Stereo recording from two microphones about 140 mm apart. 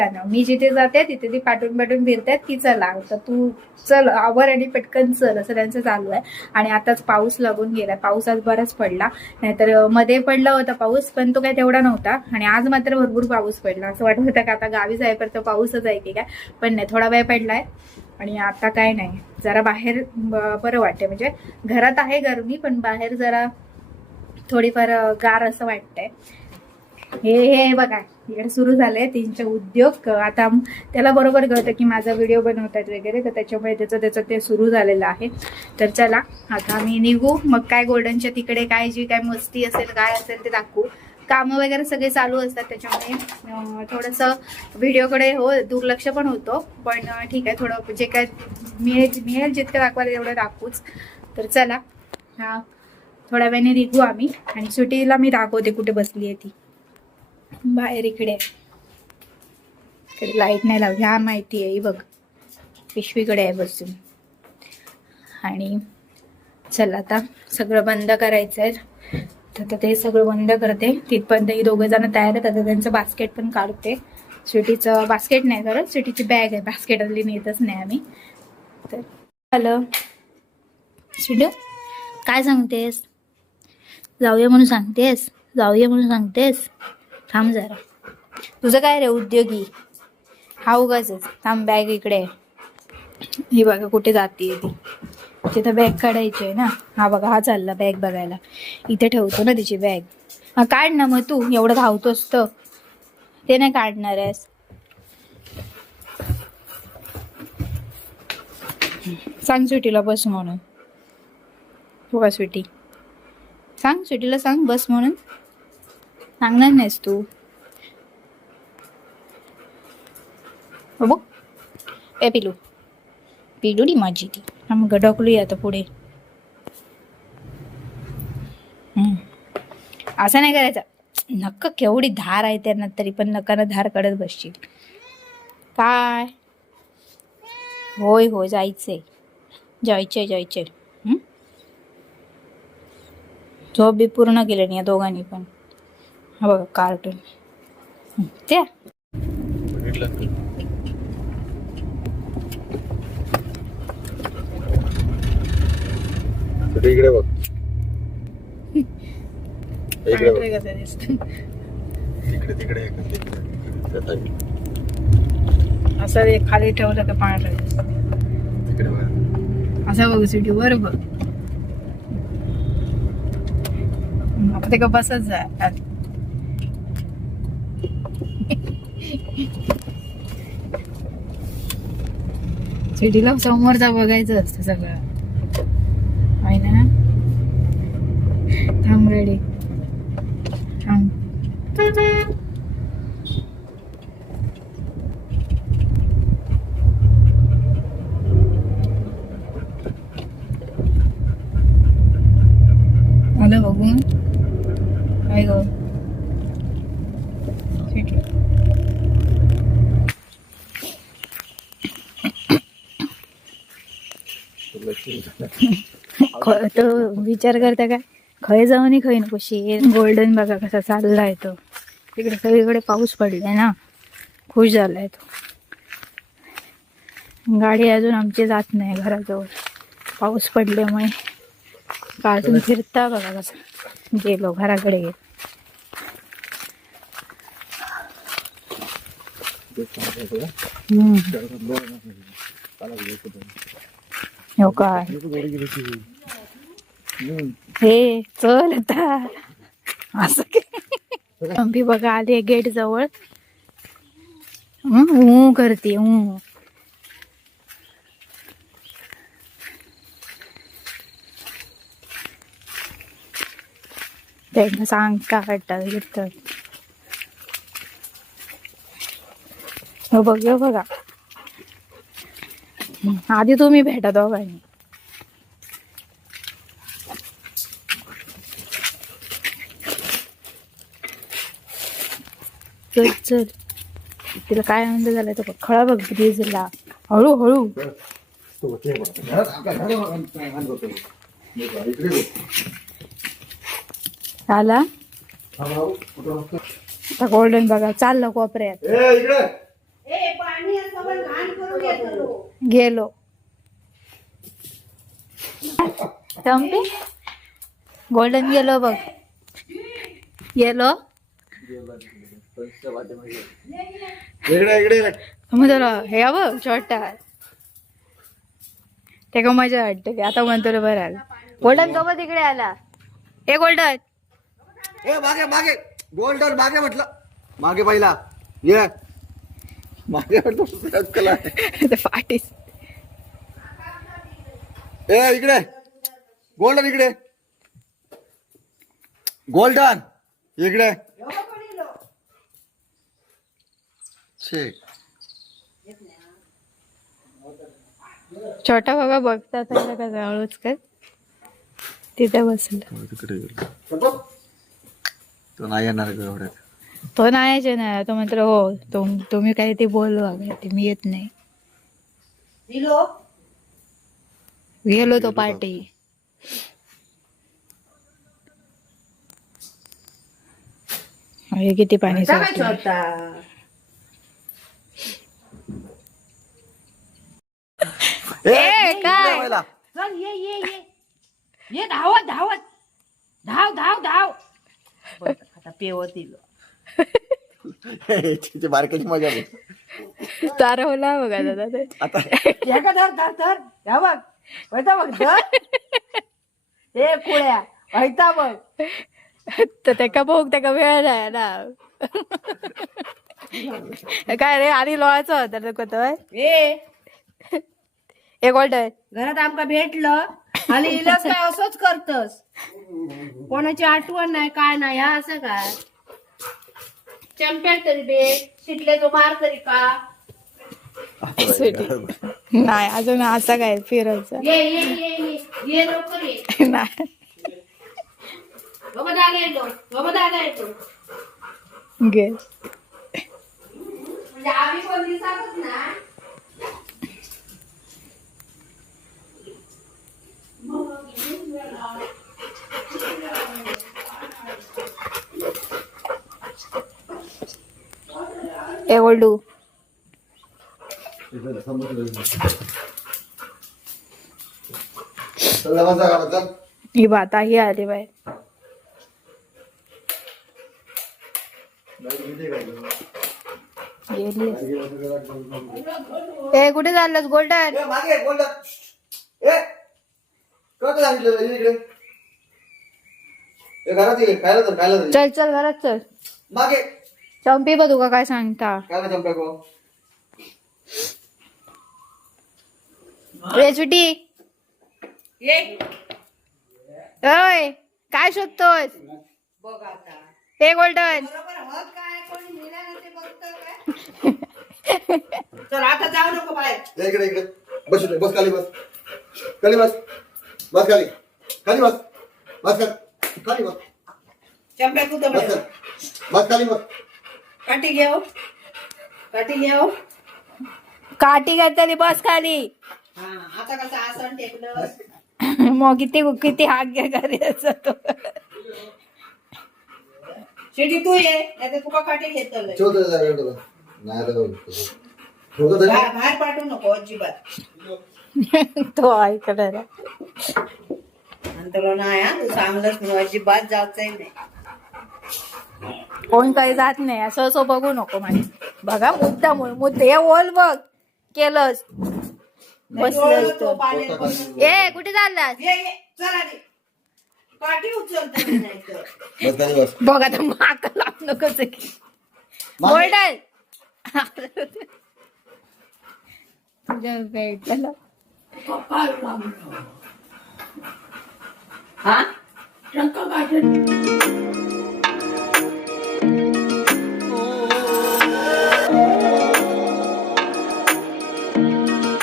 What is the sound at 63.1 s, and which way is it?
Speech, 10° left (ahead or behind).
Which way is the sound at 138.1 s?
Centre (ahead or behind).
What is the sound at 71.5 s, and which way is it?
Speech, 5° right (ahead or behind).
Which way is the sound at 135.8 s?
Centre (ahead or behind).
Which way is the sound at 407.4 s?
15° left (ahead or behind).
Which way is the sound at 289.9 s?
Centre (ahead or behind).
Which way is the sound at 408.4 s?
5° right (ahead or behind).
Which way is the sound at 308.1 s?
Centre (ahead or behind).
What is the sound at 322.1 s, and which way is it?
A woman's voice, 10° right (ahead or behind).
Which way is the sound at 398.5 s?
Centre (ahead or behind).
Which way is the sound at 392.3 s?
Centre (ahead or behind).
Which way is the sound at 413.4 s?
15° left (ahead or behind).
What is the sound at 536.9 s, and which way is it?
Speech, 10° right (ahead or behind).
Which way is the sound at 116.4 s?
40° right (ahead or behind).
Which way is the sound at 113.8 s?
Centre (ahead or behind).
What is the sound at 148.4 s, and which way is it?
Speech, centre (ahead or behind).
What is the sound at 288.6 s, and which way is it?
Speech, 45° left (ahead or behind).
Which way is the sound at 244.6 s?
5° right (ahead or behind).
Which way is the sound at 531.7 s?
90° right.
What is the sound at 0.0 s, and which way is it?
A woman's voice, 10° right (ahead or behind).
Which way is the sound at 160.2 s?
Centre (ahead or behind).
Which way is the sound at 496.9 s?
Centre (ahead or behind).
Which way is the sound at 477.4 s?
25° right (ahead or behind).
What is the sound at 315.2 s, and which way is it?
A woman's voice, 5° right (ahead or behind).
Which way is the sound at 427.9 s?
10° left (ahead or behind).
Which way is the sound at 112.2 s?
5° right (ahead or behind).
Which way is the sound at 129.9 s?
10° left (ahead or behind).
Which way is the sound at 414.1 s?
5° left (ahead or behind).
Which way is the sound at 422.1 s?
Centre (ahead or behind).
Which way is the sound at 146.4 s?
5° left (ahead or behind).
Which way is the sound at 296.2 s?
25° left (ahead or behind).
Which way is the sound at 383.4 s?
20° left (ahead or behind).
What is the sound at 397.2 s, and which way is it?
Speech, 5° left (ahead or behind).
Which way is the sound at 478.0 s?
20° right (ahead or behind).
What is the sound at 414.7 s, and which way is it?
A woman's voice, 10° right (ahead or behind).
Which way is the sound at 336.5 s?
80° right.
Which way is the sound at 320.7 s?
10° right (ahead or behind).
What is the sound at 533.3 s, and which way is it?
Speech, 90° right.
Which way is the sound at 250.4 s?
15° right (ahead or behind).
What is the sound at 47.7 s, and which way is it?
A woman's voice, centre (ahead or behind).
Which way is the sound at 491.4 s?
30° right (ahead or behind).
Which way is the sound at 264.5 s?
5° right (ahead or behind).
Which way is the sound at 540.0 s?
15° right (ahead or behind).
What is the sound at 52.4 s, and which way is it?
Speech, 20° right (ahead or behind).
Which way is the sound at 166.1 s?
5° left (ahead or behind).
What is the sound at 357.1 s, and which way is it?
A woman's voice, 10° left (ahead or behind).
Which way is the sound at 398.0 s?
20° left (ahead or behind).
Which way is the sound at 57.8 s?
10° left (ahead or behind).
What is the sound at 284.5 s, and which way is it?
Speech, centre (ahead or behind).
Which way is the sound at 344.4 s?
55° right (ahead or behind).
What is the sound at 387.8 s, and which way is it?
Speech, 30° right (ahead or behind).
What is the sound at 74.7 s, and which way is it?
Speech, centre (ahead or behind).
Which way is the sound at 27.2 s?
15° right (ahead or behind).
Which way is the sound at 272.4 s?
5° right (ahead or behind).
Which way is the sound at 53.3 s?
10° right (ahead or behind).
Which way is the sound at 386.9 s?
5° left (ahead or behind).